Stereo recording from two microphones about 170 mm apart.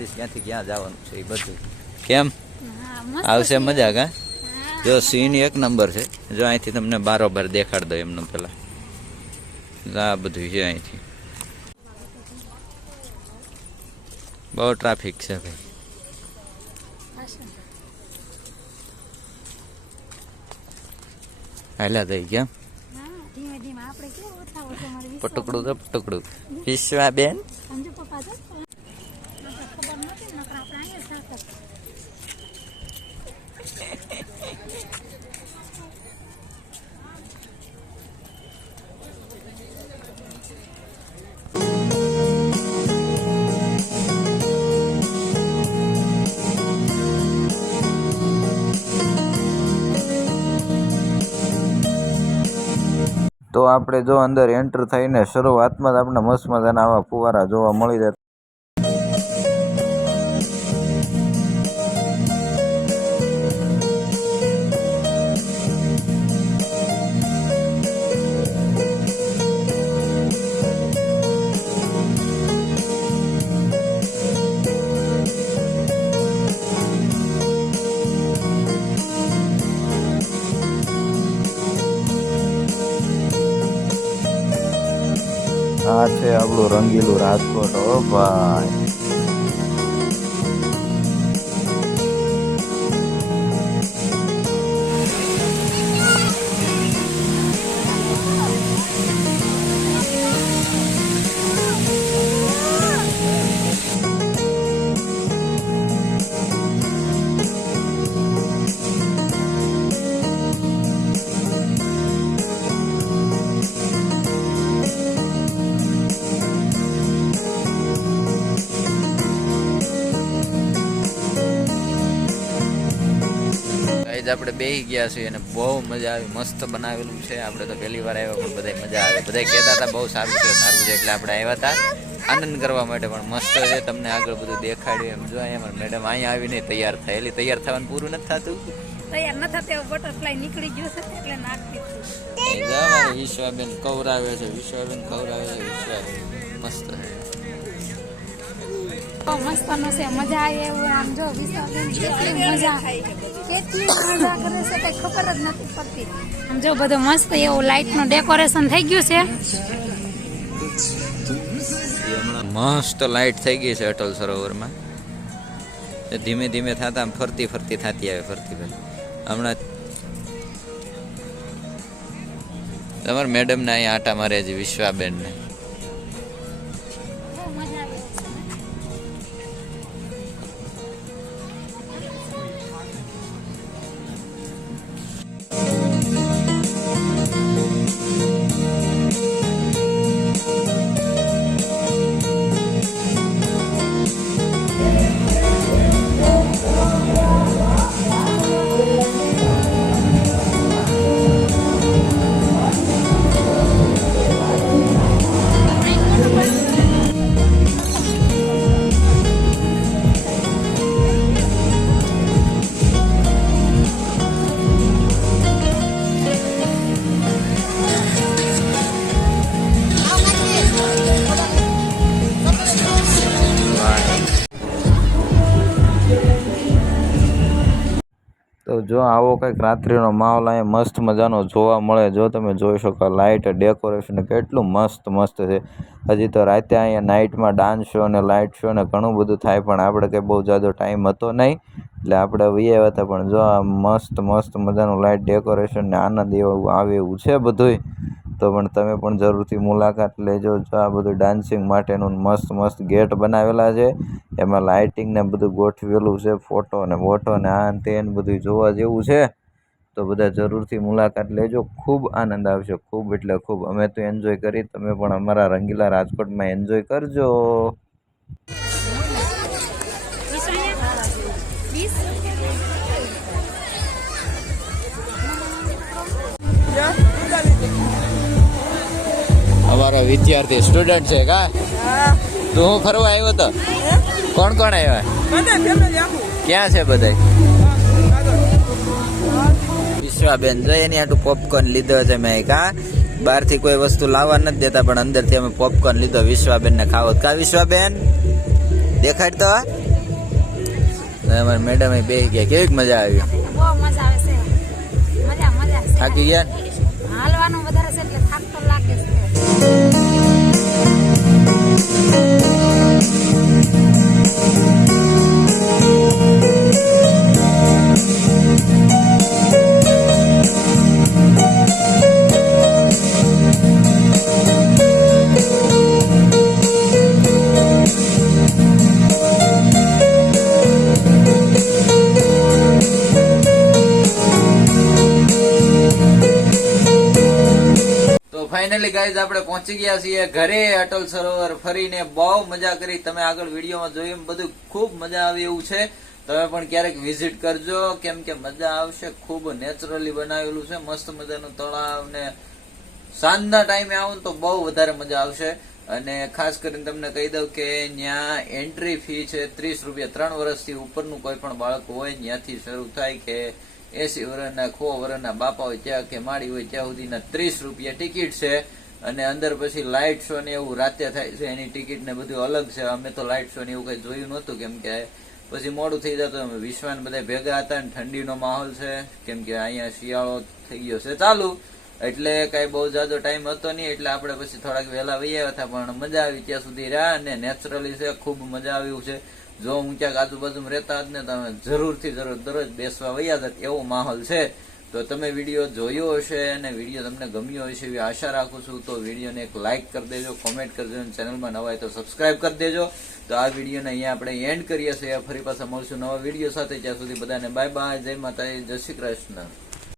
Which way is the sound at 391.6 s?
10° left (ahead or behind).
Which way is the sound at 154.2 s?
20° right (ahead or behind).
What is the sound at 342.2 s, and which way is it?
A man's voice, centre (ahead or behind).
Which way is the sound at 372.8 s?
15° left (ahead or behind).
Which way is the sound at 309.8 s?
15° left (ahead or behind).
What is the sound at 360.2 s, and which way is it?
Speech, 5° left (ahead or behind).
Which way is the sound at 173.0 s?
Centre (ahead or behind).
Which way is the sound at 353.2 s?
10° left (ahead or behind).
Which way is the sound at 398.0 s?
5° left (ahead or behind).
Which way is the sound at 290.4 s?
15° right (ahead or behind).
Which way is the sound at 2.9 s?
20° left (ahead or behind).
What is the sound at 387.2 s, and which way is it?
Speech, 10° left (ahead or behind).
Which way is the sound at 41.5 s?
20° left (ahead or behind).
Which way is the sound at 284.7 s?
10° left (ahead or behind).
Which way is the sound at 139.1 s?
10° left (ahead or behind).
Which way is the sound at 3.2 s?
Centre (ahead or behind).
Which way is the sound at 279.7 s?
50° left (ahead or behind).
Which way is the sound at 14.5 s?
Centre (ahead or behind).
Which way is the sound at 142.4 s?
5° right (ahead or behind).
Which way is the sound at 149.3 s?
5° right (ahead or behind).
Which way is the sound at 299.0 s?
15° right (ahead or behind).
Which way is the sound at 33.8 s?
10° right (ahead or behind).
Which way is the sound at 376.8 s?
5° left (ahead or behind).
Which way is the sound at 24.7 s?
10° right (ahead or behind).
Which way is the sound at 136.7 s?
10° right (ahead or behind).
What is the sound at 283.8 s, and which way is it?
Music, 20° left (ahead or behind).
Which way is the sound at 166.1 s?
Centre (ahead or behind).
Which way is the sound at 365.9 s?
5° left (ahead or behind).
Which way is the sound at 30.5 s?
70° left (ahead or behind).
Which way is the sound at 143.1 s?
35° right (ahead or behind).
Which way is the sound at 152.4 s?
45° left (ahead or behind).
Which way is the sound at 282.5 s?
30° left (ahead or behind).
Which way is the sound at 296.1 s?
15° right (ahead or behind).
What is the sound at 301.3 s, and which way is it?
Speech, 15° right (ahead or behind).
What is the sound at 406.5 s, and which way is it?
Speech, 10° left (ahead or behind).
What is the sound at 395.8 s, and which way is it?
Speech, 10° left (ahead or behind).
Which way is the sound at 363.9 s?
10° left (ahead or behind).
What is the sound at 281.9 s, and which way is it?
Music, 15° left (ahead or behind).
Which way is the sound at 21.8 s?
15° right (ahead or behind).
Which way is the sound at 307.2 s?
15° left (ahead or behind).